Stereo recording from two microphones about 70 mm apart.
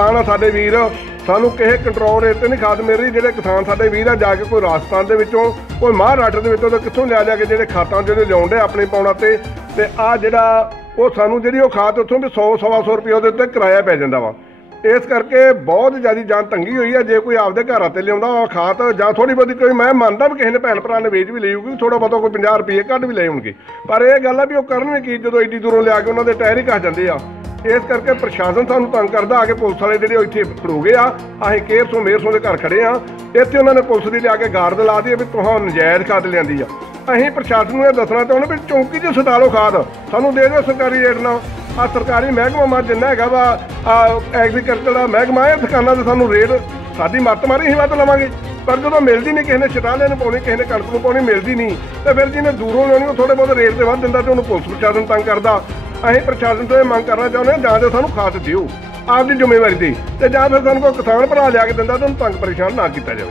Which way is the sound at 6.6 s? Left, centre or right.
Left.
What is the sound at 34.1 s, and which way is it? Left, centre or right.
Speech, left.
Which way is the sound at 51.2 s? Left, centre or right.
Left.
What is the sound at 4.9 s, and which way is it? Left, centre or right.
Speech, centre.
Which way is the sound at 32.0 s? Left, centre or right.
Left.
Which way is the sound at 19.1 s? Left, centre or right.
Left.